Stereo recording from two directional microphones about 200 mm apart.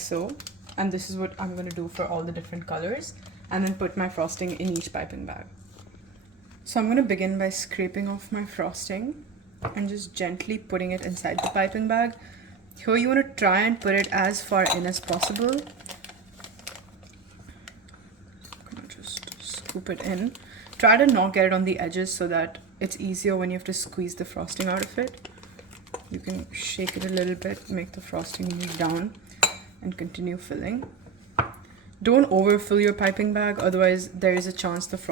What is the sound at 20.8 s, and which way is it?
A woman's voice, 60° right (ahead or behind).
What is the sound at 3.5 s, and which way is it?
Speech, 35° right (ahead or behind).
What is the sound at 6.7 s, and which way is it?
Speech, 55° right (ahead or behind).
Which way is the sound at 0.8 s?
30° right (ahead or behind).